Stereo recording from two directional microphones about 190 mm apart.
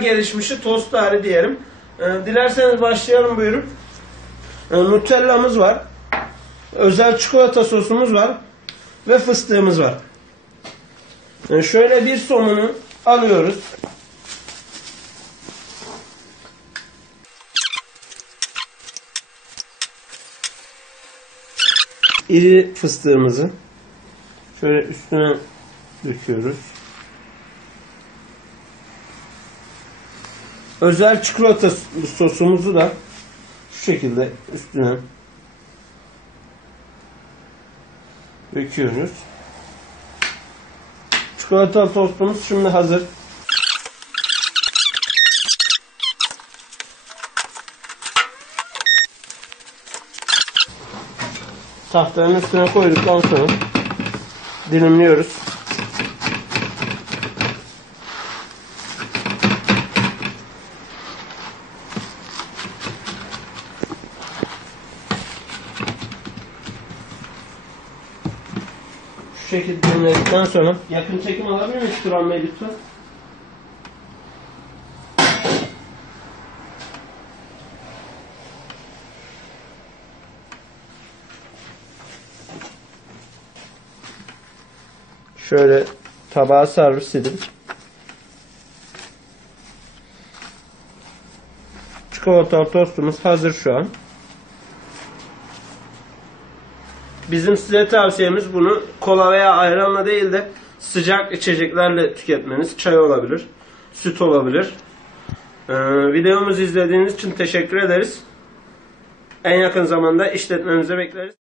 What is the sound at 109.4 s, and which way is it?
Speech, 5° right (ahead or behind).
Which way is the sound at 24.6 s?
25° right (ahead or behind).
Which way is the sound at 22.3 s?
40° right (ahead or behind).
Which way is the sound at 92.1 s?
15° right (ahead or behind).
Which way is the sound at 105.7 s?
5° right (ahead or behind).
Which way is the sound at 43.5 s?
Centre (ahead or behind).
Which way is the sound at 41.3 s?
25° right (ahead or behind).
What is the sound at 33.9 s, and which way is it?
Speech, 25° right (ahead or behind).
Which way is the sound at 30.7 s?
25° right (ahead or behind).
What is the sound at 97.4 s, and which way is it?
Speech, 5° left (ahead or behind).